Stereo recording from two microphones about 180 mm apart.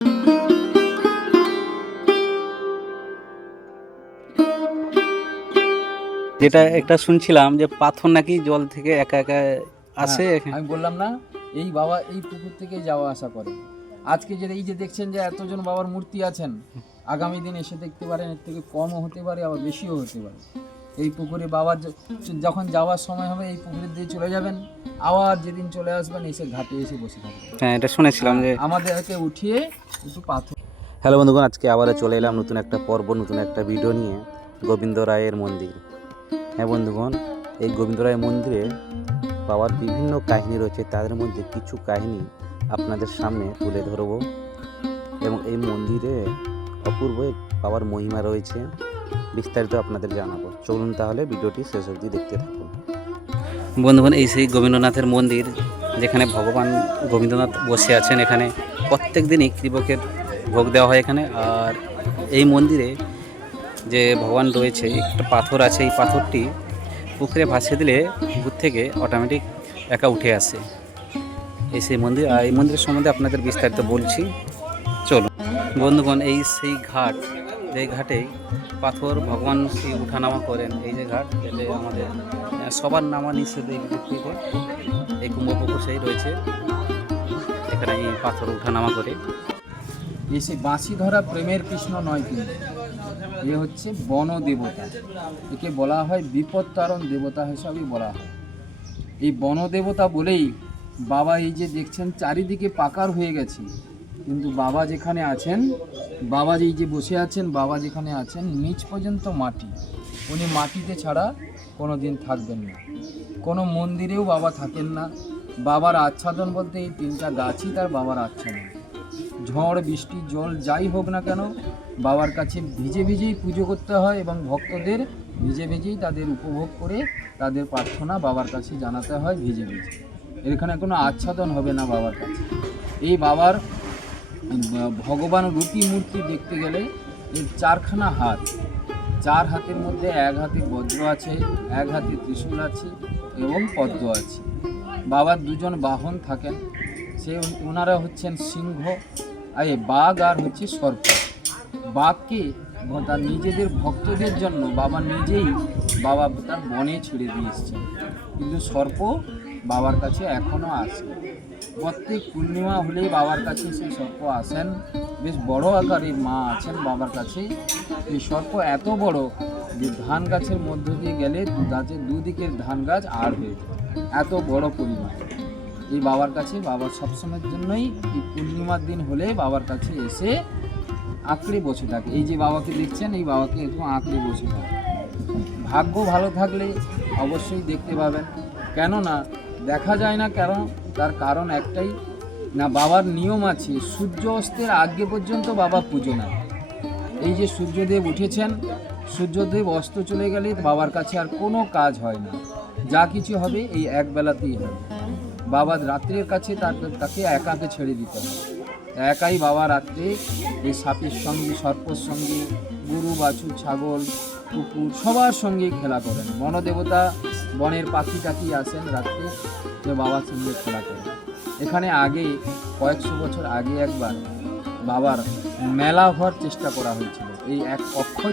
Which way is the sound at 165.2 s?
5° right (ahead or behind).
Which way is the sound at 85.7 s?
15° right (ahead or behind).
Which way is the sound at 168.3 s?
5° left (ahead or behind).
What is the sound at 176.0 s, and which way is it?
Speech, 5° left (ahead or behind).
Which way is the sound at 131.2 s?
Centre (ahead or behind).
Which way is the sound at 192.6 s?
5° left (ahead or behind).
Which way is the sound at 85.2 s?
20° right (ahead or behind).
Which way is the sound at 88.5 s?
Centre (ahead or behind).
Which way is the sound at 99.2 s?
5° left (ahead or behind).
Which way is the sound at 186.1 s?
5° left (ahead or behind).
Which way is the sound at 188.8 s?
Centre (ahead or behind).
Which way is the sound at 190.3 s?
Centre (ahead or behind).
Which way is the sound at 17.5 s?
Centre (ahead or behind).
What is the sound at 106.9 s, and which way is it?
Speech, 5° right (ahead or behind).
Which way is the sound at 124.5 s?
Centre (ahead or behind).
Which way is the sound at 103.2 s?
25° left (ahead or behind).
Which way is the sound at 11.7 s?
5° left (ahead or behind).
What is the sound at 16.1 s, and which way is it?
Speech, 25° left (ahead or behind).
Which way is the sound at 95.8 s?
5° left (ahead or behind).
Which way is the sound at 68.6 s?
5° right (ahead or behind).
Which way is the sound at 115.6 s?
Centre (ahead or behind).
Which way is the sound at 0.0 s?
Centre (ahead or behind).